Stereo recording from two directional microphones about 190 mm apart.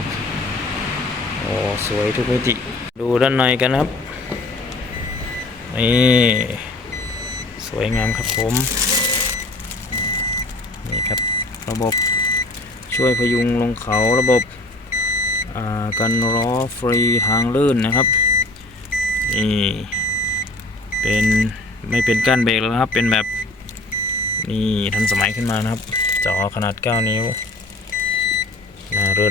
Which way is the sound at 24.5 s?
5° left (ahead or behind).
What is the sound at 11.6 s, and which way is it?
Speech, 20° left (ahead or behind).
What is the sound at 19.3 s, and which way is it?
Speech, centre (ahead or behind).